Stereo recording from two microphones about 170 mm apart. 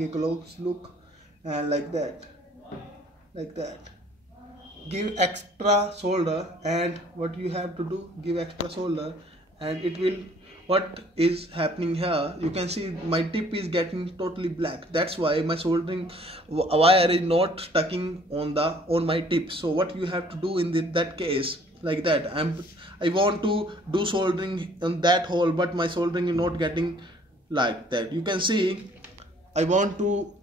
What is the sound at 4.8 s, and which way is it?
Speech, 40° right (ahead or behind).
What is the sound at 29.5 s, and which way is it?
Speech, 45° right (ahead or behind).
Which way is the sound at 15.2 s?
35° right (ahead or behind).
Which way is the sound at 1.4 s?
40° right (ahead or behind).